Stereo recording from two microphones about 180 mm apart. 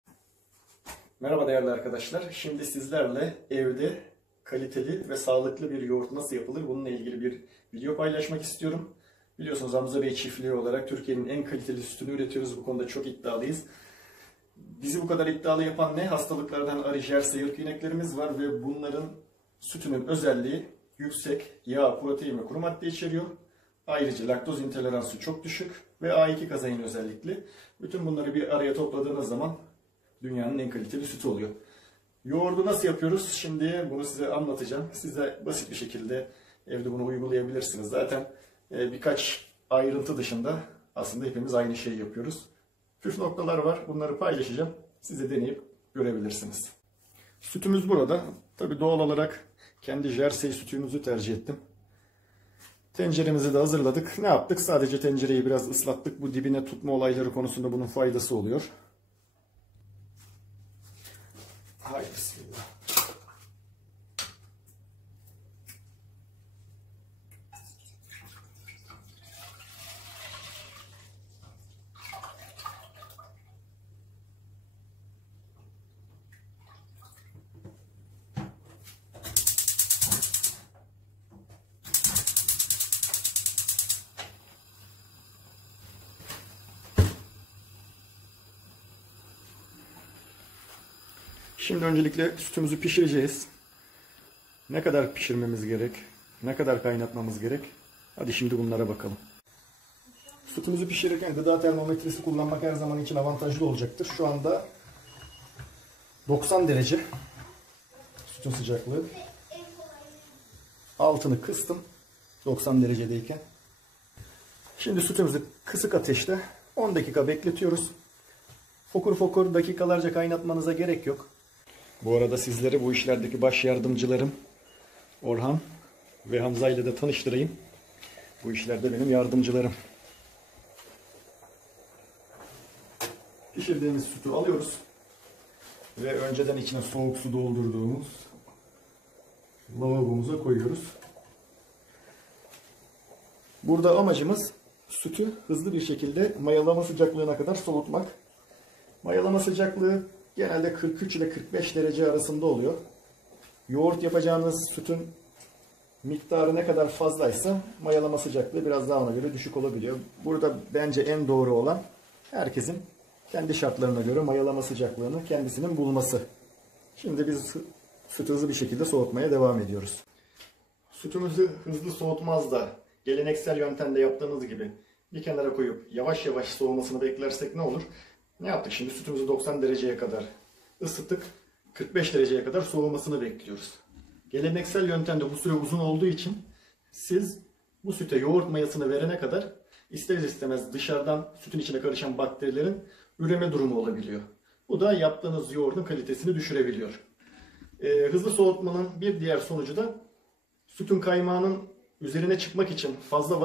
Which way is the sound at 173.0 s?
Centre (ahead or behind).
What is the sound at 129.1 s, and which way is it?
Speech, 15° right (ahead or behind).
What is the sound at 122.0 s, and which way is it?
Speech, centre (ahead or behind).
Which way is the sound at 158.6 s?
30° right (ahead or behind).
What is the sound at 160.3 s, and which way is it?
Speech, 20° right (ahead or behind).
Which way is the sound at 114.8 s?
10° right (ahead or behind).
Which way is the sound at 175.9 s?
Centre (ahead or behind).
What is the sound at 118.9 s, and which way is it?
Speech, 10° right (ahead or behind).